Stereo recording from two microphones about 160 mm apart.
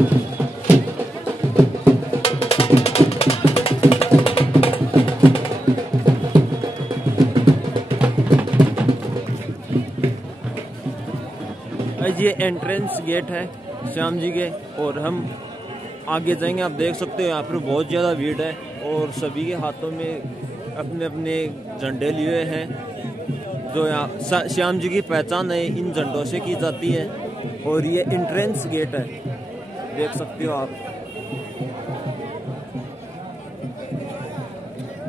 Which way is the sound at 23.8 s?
5° left (ahead or behind).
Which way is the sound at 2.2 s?
35° left (ahead or behind).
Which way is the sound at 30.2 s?
15° left (ahead or behind).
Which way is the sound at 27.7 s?
15° left (ahead or behind).